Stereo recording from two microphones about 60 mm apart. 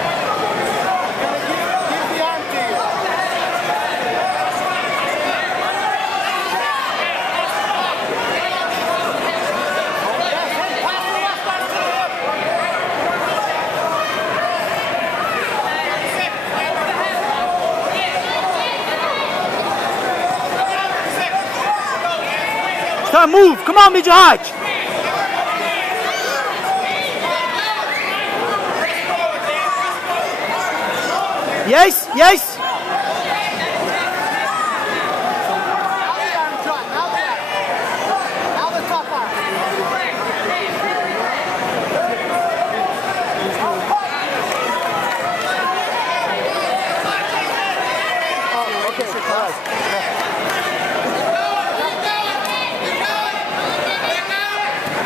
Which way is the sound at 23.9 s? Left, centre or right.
Centre.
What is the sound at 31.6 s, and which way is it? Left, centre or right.
A man's voice, centre.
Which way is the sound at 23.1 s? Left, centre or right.
Centre.